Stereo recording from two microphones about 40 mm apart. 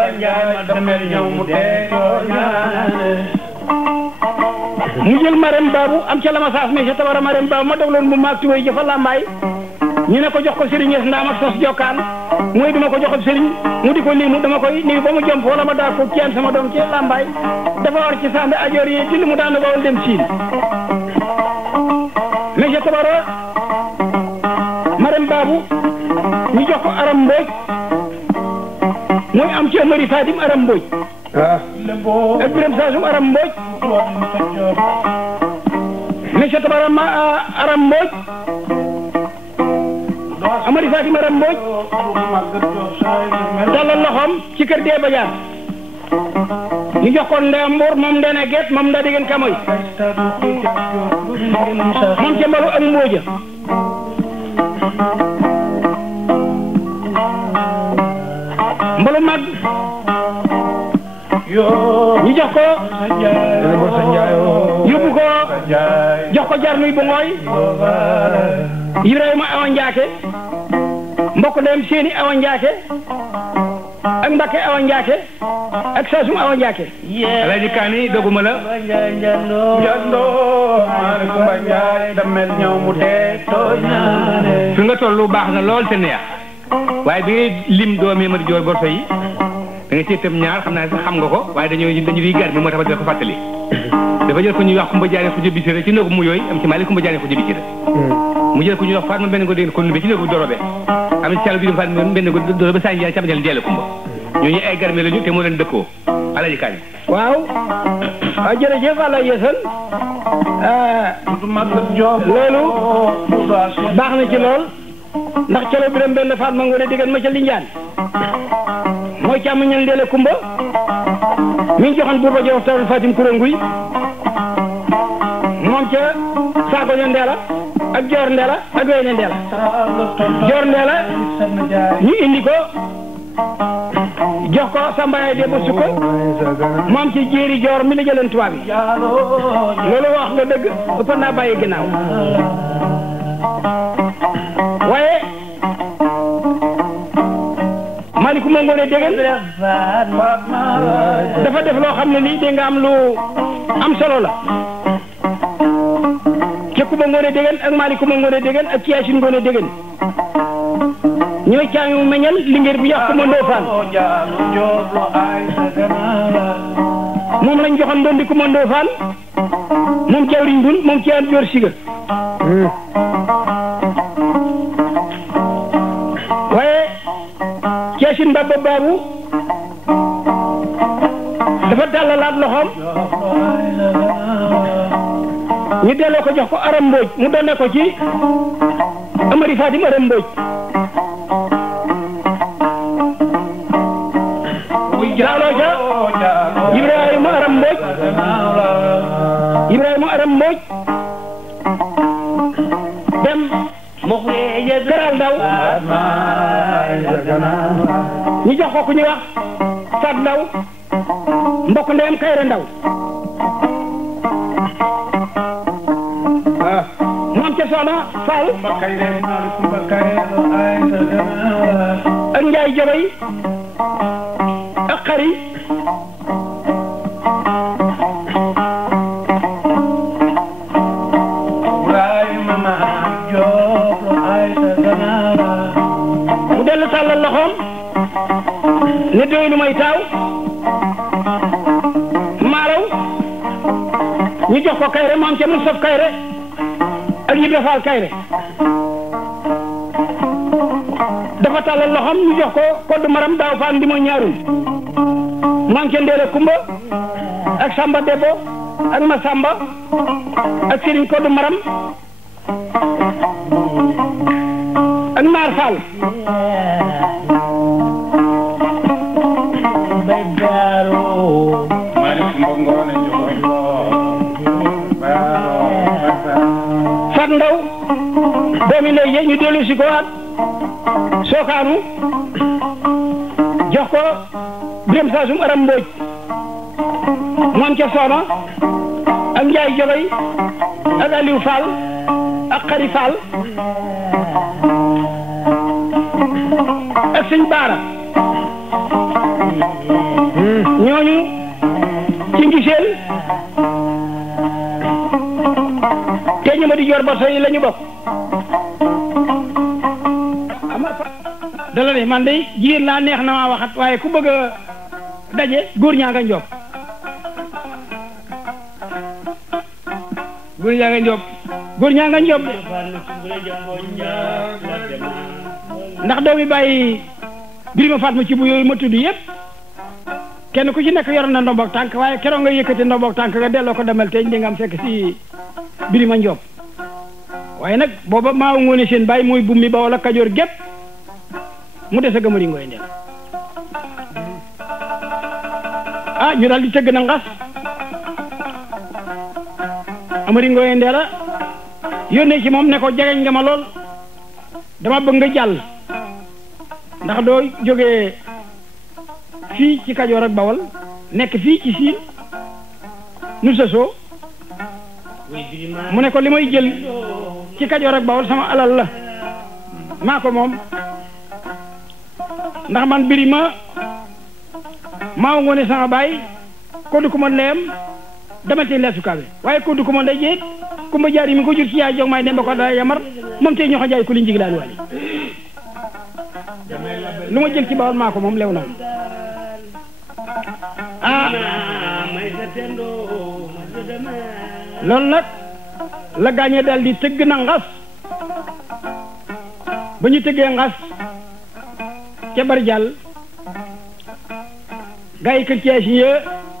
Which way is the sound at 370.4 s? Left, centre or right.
Right.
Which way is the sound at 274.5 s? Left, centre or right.
Right.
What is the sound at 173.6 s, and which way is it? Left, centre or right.
Music, centre.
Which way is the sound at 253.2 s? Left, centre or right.
Centre.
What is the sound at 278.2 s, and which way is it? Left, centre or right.
Music, centre.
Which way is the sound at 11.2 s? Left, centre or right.
Centre.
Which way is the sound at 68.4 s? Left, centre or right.
Right.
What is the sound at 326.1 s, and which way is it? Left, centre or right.
A man's voice, right.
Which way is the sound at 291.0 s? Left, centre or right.
Centre.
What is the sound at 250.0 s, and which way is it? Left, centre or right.
Music, right.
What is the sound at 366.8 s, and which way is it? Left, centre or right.
A man's voice, centre.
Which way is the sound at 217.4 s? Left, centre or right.
Right.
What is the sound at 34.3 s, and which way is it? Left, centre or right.
A man's voice, right.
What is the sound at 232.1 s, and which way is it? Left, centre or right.
Music, right.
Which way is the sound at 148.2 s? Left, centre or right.
Centre.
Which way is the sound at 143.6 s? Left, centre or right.
Right.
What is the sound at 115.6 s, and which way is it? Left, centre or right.
A man's voice, centre.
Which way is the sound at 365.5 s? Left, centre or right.
Right.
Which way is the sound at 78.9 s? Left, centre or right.
Centre.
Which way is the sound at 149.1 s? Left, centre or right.
Right.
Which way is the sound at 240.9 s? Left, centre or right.
Right.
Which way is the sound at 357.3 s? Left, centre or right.
Right.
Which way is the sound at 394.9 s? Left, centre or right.
Right.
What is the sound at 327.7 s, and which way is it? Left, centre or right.
A man's voice, right.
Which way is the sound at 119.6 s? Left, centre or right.
Centre.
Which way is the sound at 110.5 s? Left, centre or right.
Right.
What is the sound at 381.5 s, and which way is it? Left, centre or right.
A man's voice, centre.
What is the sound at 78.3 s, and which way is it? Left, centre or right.
Music, right.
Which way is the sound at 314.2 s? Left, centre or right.
Centre.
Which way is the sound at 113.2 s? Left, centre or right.
Centre.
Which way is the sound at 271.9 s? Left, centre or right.
Centre.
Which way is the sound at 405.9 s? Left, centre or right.
Right.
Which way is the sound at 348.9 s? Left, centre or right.
Right.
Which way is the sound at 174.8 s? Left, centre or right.
Right.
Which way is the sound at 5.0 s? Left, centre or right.
Centre.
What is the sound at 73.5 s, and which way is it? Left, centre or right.
Speech, right.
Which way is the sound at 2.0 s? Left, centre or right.
Right.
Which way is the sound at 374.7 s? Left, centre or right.
Right.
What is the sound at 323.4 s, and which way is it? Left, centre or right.
Music, right.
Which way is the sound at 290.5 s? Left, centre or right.
Right.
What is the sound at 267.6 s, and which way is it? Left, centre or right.
Music, right.